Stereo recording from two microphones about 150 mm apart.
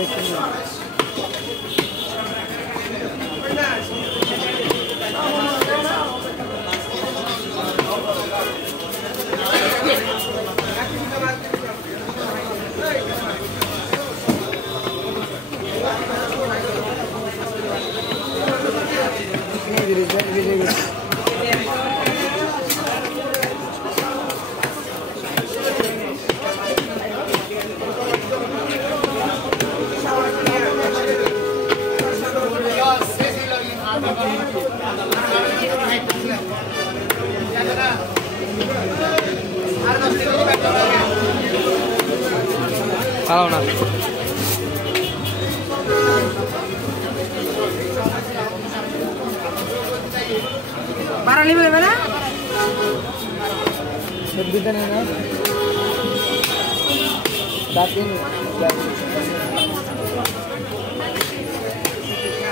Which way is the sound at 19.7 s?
90° right.